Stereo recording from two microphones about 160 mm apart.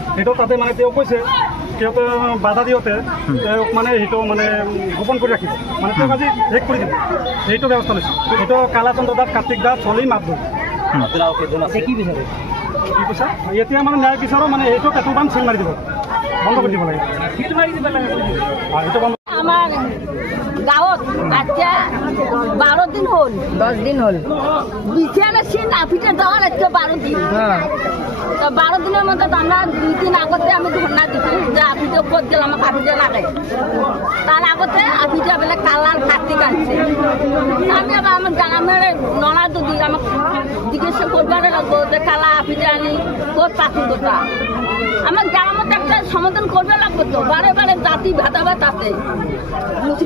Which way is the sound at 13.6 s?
35° right (ahead or behind).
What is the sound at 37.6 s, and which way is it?
Speech, 30° right (ahead or behind).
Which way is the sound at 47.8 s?
30° right (ahead or behind).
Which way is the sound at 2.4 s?
35° right (ahead or behind).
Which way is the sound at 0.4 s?
40° right (ahead or behind).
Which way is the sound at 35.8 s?
30° right (ahead or behind).